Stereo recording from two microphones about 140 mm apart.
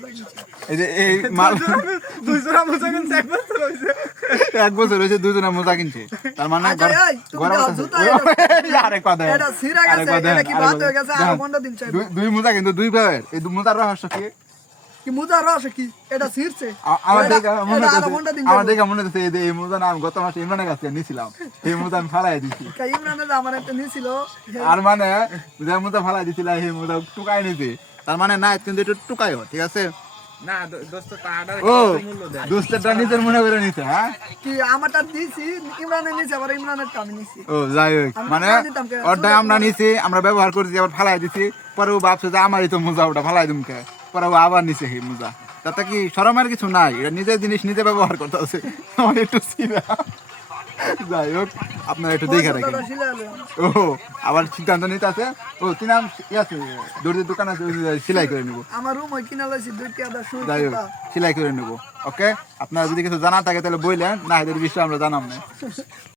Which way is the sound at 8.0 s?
10° left (ahead or behind).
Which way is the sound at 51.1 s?
15° left (ahead or behind).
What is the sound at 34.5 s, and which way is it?
A man's voice, 30° right (ahead or behind).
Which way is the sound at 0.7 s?
10° left (ahead or behind).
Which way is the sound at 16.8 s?
20° left (ahead or behind).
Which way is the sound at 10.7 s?
30° right (ahead or behind).